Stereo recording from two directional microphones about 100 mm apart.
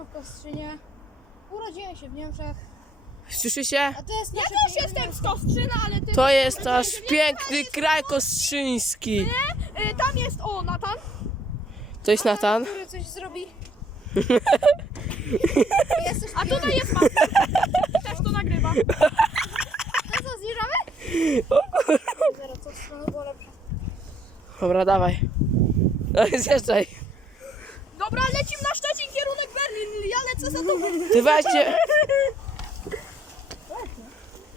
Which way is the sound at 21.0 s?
5° left (ahead or behind).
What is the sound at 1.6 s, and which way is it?
Speech, 40° left (ahead or behind).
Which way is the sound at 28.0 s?
5° left (ahead or behind).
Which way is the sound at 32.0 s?
20° left (ahead or behind).